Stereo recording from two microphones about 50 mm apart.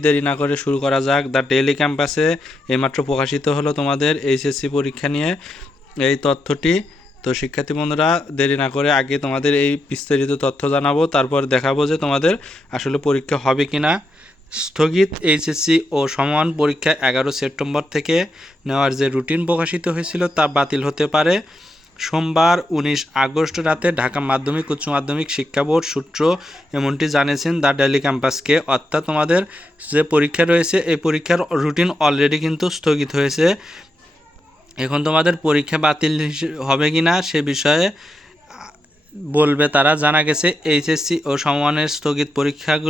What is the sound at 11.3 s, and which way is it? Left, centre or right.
Speech, left.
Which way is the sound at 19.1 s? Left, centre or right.
Right.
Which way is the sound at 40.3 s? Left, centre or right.
Centre.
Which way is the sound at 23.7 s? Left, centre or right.
Right.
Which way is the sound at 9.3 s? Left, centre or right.
Centre.